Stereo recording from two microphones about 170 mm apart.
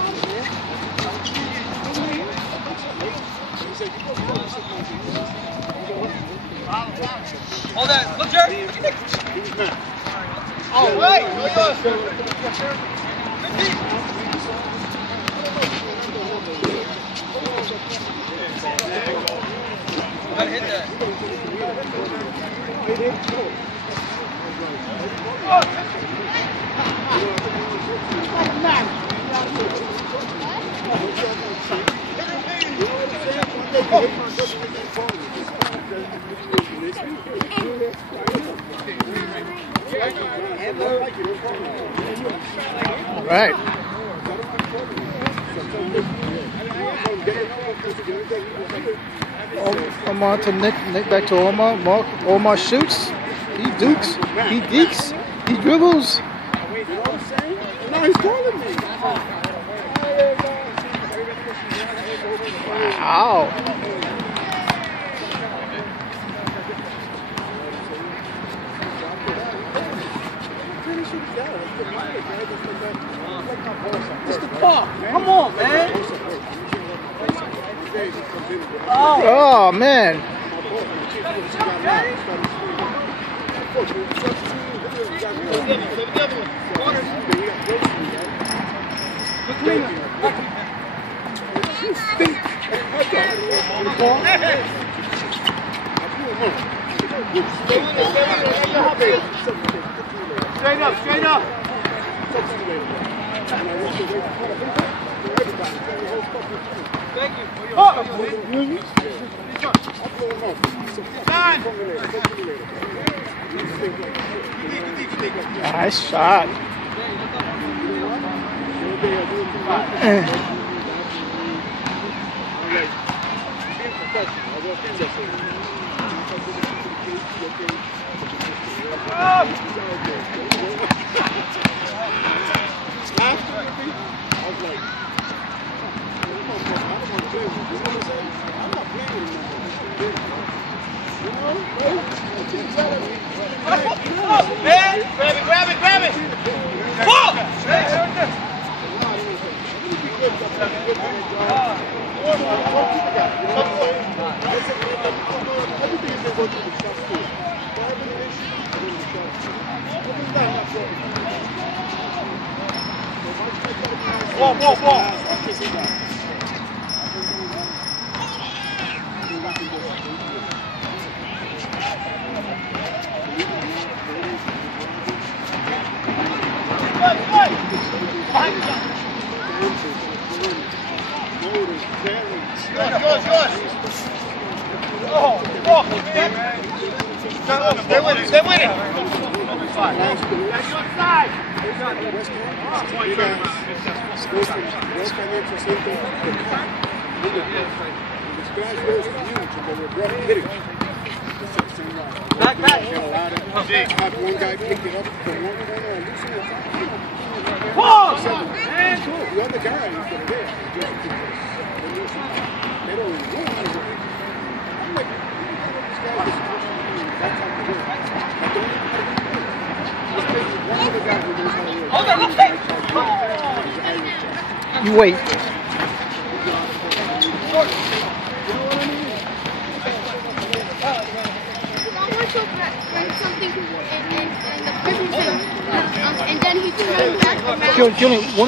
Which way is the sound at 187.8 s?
10° right (ahead or behind).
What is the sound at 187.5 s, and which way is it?
Vehicle, 10° left (ahead or behind).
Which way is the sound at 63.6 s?
45° left (ahead or behind).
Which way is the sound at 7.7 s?
5° right (ahead or behind).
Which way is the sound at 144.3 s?
5° right (ahead or behind).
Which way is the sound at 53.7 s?
5° left (ahead or behind).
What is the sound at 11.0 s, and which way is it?
Speech, 15° right (ahead or behind).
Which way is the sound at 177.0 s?
15° left (ahead or behind).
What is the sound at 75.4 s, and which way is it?
Speech, 15° left (ahead or behind).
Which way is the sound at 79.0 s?
10° left (ahead or behind).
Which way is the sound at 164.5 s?
5° left (ahead or behind).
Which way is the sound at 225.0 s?
5° right (ahead or behind).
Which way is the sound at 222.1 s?
5° left (ahead or behind).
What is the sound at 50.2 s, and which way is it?
Speech, 5° left (ahead or behind).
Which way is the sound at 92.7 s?
60° left (ahead or behind).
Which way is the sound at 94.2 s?
10° right (ahead or behind).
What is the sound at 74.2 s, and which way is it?
Speech, 60° left (ahead or behind).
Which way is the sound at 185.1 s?
10° left (ahead or behind).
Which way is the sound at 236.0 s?
55° right (ahead or behind).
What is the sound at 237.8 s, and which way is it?
Speech, 15° right (ahead or behind).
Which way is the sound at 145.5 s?
10° left (ahead or behind).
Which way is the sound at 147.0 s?
Centre (ahead or behind).